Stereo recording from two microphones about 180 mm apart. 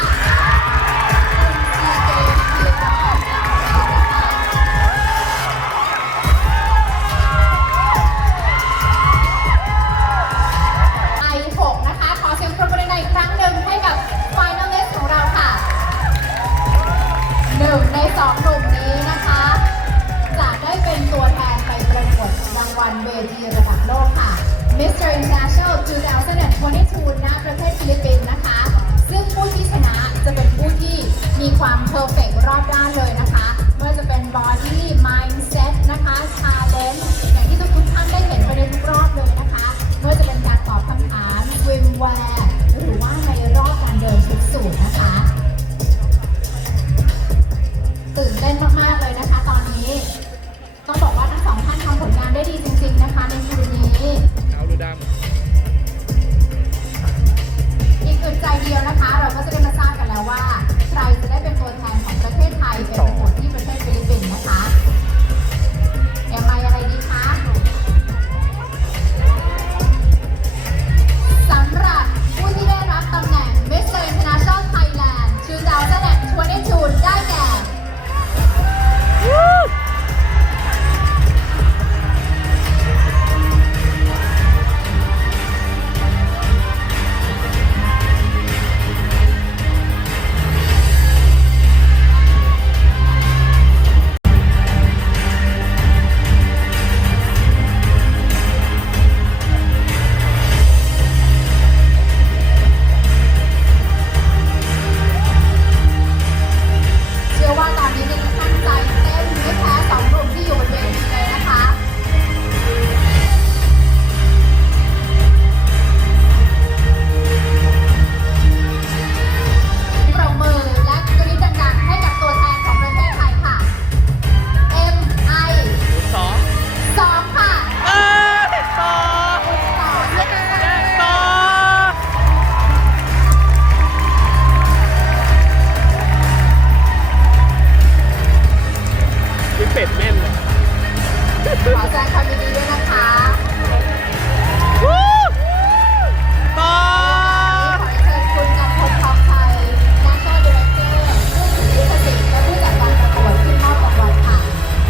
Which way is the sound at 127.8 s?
Centre (ahead or behind).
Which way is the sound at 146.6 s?
Centre (ahead or behind).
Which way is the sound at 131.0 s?
5° left (ahead or behind).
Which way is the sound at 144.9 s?
Centre (ahead or behind).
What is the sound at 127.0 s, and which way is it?
Music, 20° left (ahead or behind).